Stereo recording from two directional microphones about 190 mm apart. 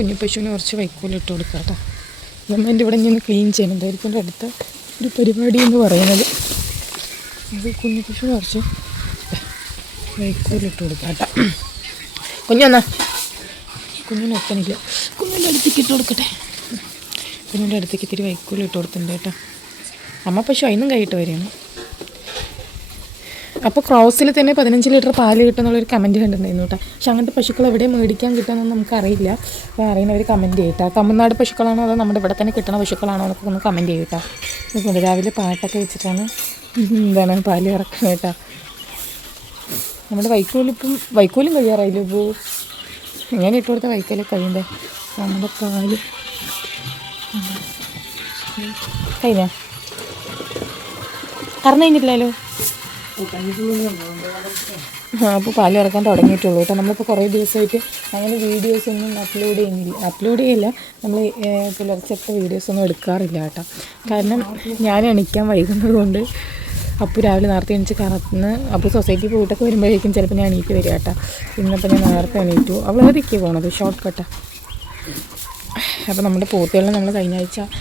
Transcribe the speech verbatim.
കുഞ്ഞു പശുവിന് കുറച്ച് വൈക്കോൽ ഇട്ട് കൊടുക്കുക കേട്ടോ. ഗവൺമെൻറ് ഇവിടെ നിന്ന് ക്ലീൻ ചെയ്യുന്നതായിരിക്കും അടുത്ത ഒരു പരിപാടി എന്ന് പറയുന്നത്. അത് കുഞ്ഞു പശുവിന് കുറച്ച് വൈക്കോൽ ഇട്ട് കൊടുക്കുക കേട്ടോ. കുഞ്ഞെന്നാ കുഞ്ഞിന് ഒട്ടനില്ല, കുഞ്ഞിൻ്റെ അടുത്തേക്ക് ഇട്ട് കൊടുക്കട്ടെ. കുഞ്ഞിൻ്റെ അടുത്തേക്ക് ഇത്തിരി വൈക്കോൽ ഇട്ട് കൊടുത്തിട്ടുണ്ട് കേട്ടോ. അമ്മ പശു അതിനും കൈയിട്ട് വരികയാണ്. അപ്പോൾ ക്രോസിൽ തന്നെ പതിനഞ്ച് ലിറ്റർ പാല് കിട്ടുന്നുള്ളൊരു കമൻറ്റ് കണ്ടിട്ടുണ്ടായിരുന്നു കേട്ടോ. പക്ഷെ അങ്ങനത്തെ പശുക്കൾ എവിടെ മേടിക്കാൻ കിട്ടുമെന്നൊന്നും നമുക്കറിയില്ല. അപ്പോൾ അറിയുന്നവർ കമൻറ്റ് ചെയ്യട്ടോ. തമിഴ്നാട് പശുക്കളാണോ അതോ നമ്മുടെ ഇവിടെ തന്നെ കിട്ടുന്ന പശുക്കളാണോ എന്നൊക്കെ ഒന്ന് കമൻറ്റ് ചെയ്യട്ടോ. ഇതുകൊണ്ട് രാവിലെ പാട്ടൊക്കെ വെച്ചിട്ടാണ് എന്താണ് പാല് ഇറക്കുന്നത് കേട്ടോ. നമ്മുടെ വൈക്കോലിപ്പം വൈക്കോലും കഴിയാറായില്ല. ഇപ്പോൾ ഇങ്ങനെ ഇട്ട് കൊടുത്ത വൈക്കോലൊക്കെ കഴിയണ്ടേ. നമ്മുടെ പാല് കഴിഞ്ഞ കറന്നു കഴിഞ്ഞിട്ടില്ലല്ലോ. ആ അപ്പോൾ പാല് ഇറക്കാൻ തുടങ്ങിയിട്ടുള്ളൂ കേട്ടോ. നമ്മളിപ്പോൾ കുറേ ദിവസമായിട്ട് അങ്ങനെ വീഡിയോസൊന്നും അപ്ലോഡ് ചെയ്യുന്നില്ല. അപ്ലോഡ് ചെയ്യില്ല നമ്മൾ പുലർച്ചത്തെ വീഡിയോസൊന്നും എടുക്കാറില്ല കേട്ടോ. കാരണം ഞാൻ എണീക്കാൻ വൈകുന്നത് കൊണ്ട് അപ്പോൾ രാവിലെ നേരത്തെ എണീച്ച് കറന്ന് അപ്പോൾ സൊസൈറ്റി പോയിട്ടൊക്കെ വരുമ്പോഴേക്കും ചിലപ്പോൾ ഞാൻ എണീറ്റ് വരിക കേട്ടോ. ഇന്നിപ്പോൾ ഞാൻ നേരത്തെ എണീറ്റു. അവൾ അതൊക്കെ പോണത് ഷോർട്ട് കട്ടാണ്. അപ്പോൾ നമ്മുടെ പോത്തുകളിൽ നമ്മൾ കഴിഞ്ഞ ആഴ്ച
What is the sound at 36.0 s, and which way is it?
Speech, 10° right (ahead or behind).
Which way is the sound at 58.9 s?
15° right (ahead or behind).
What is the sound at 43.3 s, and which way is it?
Speech, 5° right (ahead or behind).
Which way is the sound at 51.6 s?
Centre (ahead or behind).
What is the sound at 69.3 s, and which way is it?
Speech, 15° left (ahead or behind).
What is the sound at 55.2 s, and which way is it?
Speech, centre (ahead or behind).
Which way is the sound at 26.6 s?
30° right (ahead or behind).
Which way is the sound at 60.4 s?
15° right (ahead or behind).